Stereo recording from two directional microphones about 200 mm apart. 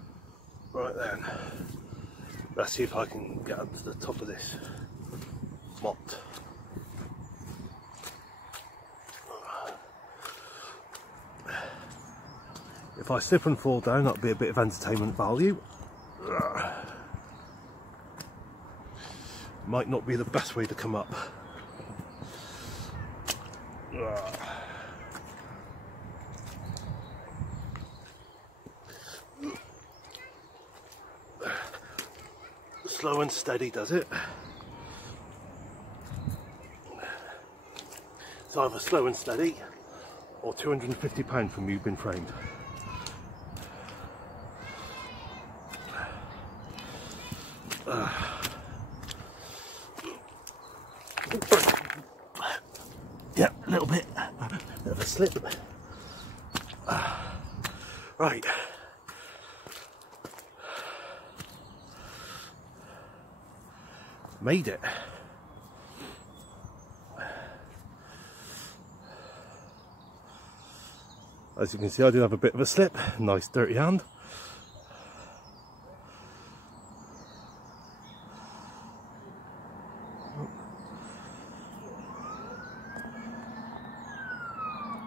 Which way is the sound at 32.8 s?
5° right (ahead or behind).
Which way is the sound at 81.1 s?
10° right (ahead or behind).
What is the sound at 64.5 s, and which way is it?
Speech, 5° right (ahead or behind).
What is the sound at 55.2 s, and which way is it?
Speech, 30° right (ahead or behind).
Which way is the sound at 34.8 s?
10° right (ahead or behind).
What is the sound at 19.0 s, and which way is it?
Speech, 5° left (ahead or behind).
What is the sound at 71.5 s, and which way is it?
Speech, 15° right (ahead or behind).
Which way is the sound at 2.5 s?
5° left (ahead or behind).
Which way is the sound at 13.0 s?
10° left (ahead or behind).